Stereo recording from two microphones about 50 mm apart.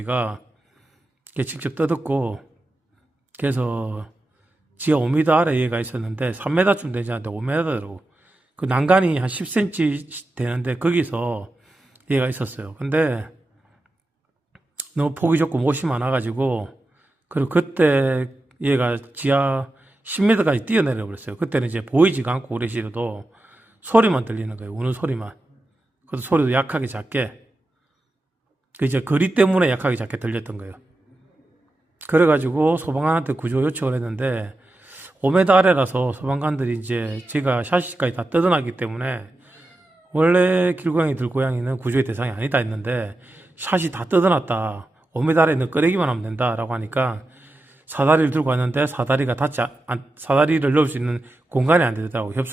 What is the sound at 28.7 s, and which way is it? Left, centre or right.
Speech, right.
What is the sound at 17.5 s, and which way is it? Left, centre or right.
Speech, right.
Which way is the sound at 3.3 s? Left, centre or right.
Right.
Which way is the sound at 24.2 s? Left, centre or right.
Right.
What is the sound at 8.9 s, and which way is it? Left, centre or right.
Speech, right.